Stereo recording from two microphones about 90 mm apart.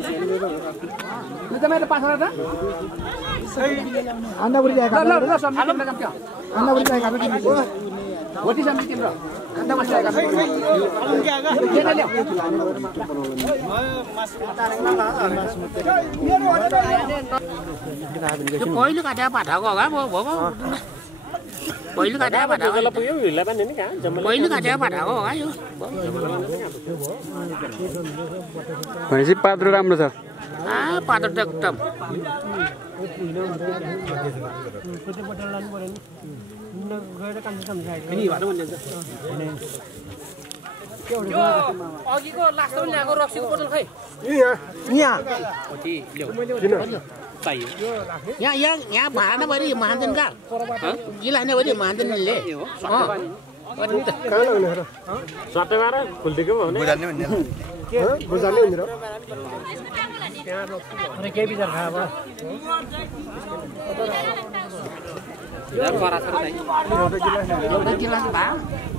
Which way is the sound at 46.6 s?
30° left (ahead or behind).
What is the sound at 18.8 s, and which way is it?
Speech, centre (ahead or behind).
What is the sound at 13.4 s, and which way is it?
Speech, 60° right (ahead or behind).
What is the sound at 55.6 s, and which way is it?
Speech, 55° left (ahead or behind).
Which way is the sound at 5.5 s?
10° right (ahead or behind).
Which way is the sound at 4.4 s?
55° left (ahead or behind).